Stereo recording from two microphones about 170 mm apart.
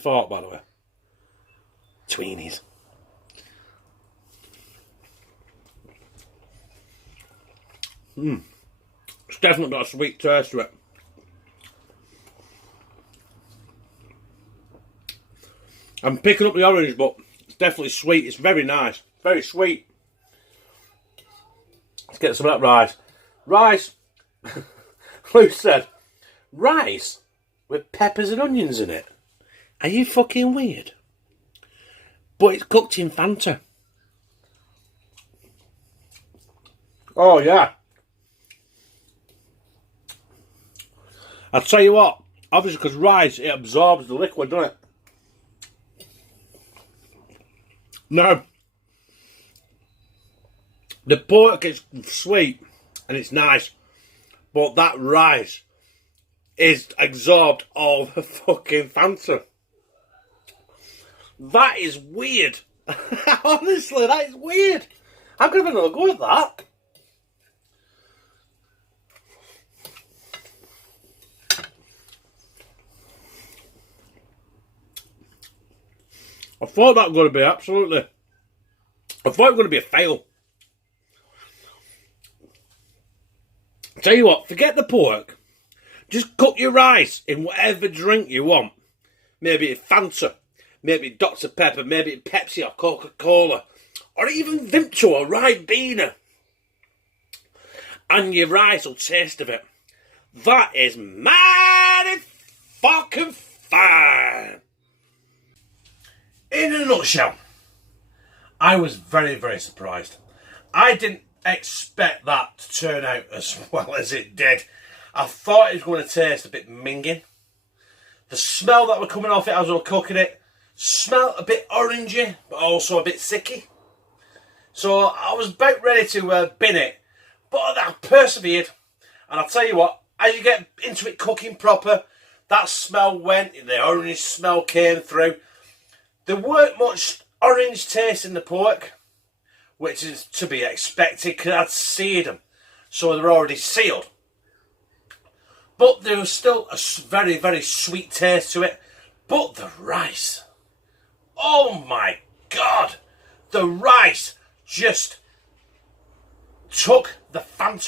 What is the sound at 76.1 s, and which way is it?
Speech, 45° left (ahead or behind).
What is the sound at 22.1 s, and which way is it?
Speech, 10° left (ahead or behind).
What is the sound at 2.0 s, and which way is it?
Speech, 45° left (ahead or behind).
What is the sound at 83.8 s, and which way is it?
Speech, 50° left (ahead or behind).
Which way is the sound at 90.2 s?
50° left (ahead or behind).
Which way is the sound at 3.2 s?
50° left (ahead or behind).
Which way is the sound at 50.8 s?
60° left (ahead or behind).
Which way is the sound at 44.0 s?
10° left (ahead or behind).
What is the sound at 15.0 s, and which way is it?
Speech, 60° left (ahead or behind).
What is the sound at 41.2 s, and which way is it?
Speech, 35° left (ahead or behind).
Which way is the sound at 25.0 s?
10° left (ahead or behind).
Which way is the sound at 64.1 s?
30° left (ahead or behind).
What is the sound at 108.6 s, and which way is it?
Speech, 5° right (ahead or behind).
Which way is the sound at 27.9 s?
20° left (ahead or behind).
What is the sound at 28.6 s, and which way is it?
Speech, 30° left (ahead or behind).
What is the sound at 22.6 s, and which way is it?
Speech, 15° left (ahead or behind).